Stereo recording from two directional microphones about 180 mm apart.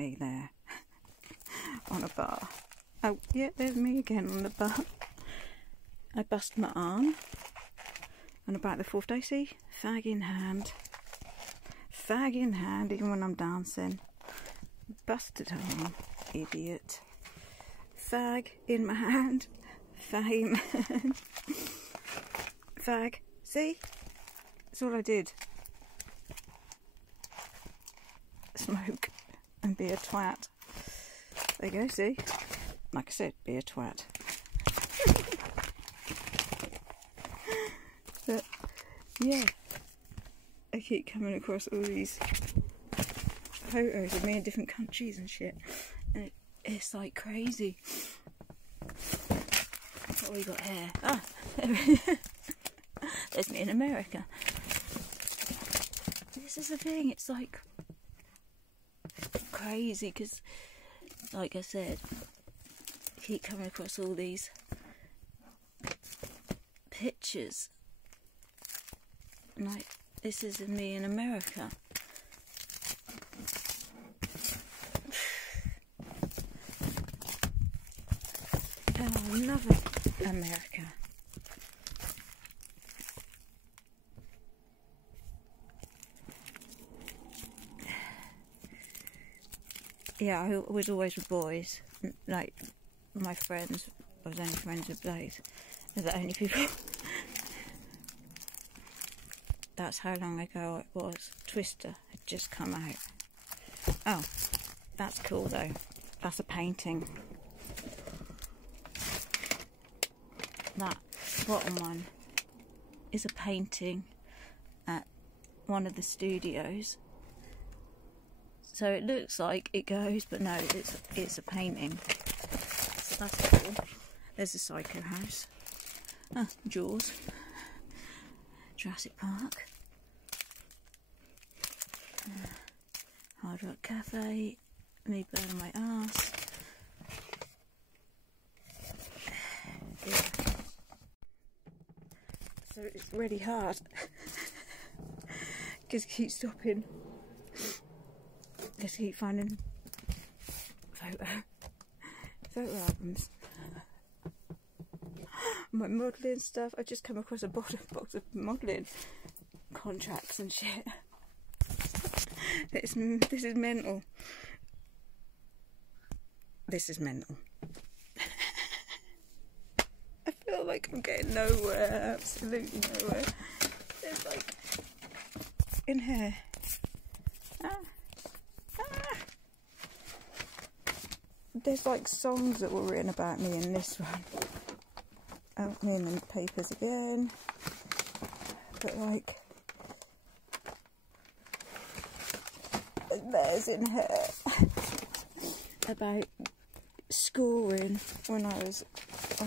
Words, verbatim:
Me there on a bar. Oh yeah, there's me again on the bar. I bust my arm on about the fourth day. See, fag in hand, fag in hand, even when I'm dancing. Busted arm, idiot. Fag in my hand, fag in my hand. Fag. See, that's all I did. Smoke and be a twat. There you go, see? Like I said, be a twat. But yeah, I keep coming across all these photos of me in different countries and shit, and it, it's like crazy. What we got here? Ah, there's me in America. This is the thing, it's like crazy because, like I said, I keep coming across all these pictures. Like, this is me in America. Oh, another America. Yeah, I was always with boys. Like, my friends, I was only friends with boys. They're the only people. That's how long ago it was. Twister had just come out. Oh, that's cool though. That's a painting. That bottom one is a painting at one of the studios. So it looks like it goes, but no, it's it's a painting. So that's cool. There's the Psycho house. Ah, Jaws. Jurassic Park. Uh, Hard Rock Cafe. Me burning my ass. Yeah. So it's really hard because keep stopping. Just keep finding photo photo albums. My modelling stuff. I just come across a box of modelling contracts and shit. This this is mental. This is mental. I feel like I'm getting nowhere. Absolutely nowhere. It's like in here. Ah. There's like songs that were written about me in this one. Oh, me in the papers again. But like, there's in here about scoring when I was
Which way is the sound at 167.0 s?
Centre (ahead or behind).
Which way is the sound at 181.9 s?
25° left (ahead or behind).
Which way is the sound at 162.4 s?
Centre (ahead or behind).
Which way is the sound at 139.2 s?
Centre (ahead or behind).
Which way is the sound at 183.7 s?
Centre (ahead or behind).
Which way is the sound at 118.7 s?
10° left (ahead or behind).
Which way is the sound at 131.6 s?
15° left (ahead or behind).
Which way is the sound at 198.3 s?
10° left (ahead or behind).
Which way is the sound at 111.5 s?
10° left (ahead or behind).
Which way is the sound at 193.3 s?
15° left (ahead or behind).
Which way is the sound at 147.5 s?
5° left (ahead or behind).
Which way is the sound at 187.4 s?
Centre (ahead or behind).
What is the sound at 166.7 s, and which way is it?
Speech, 10° left (ahead or behind).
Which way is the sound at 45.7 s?
Centre (ahead or behind).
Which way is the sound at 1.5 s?
Centre (ahead or behind).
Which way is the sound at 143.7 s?
Centre (ahead or behind).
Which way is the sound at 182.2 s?
10° left (ahead or behind).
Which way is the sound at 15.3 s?
5° right (ahead or behind).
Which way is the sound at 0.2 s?
5° right (ahead or behind).